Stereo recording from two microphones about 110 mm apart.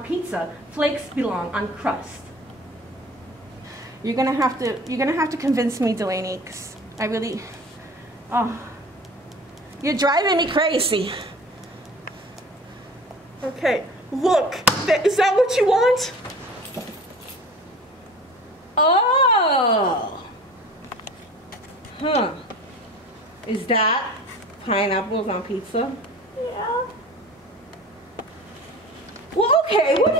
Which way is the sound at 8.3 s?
20° right (ahead or behind).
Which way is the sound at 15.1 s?
5° right (ahead or behind).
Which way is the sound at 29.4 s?
60° left (ahead or behind).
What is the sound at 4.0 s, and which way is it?
A woman's voice, 30° right (ahead or behind).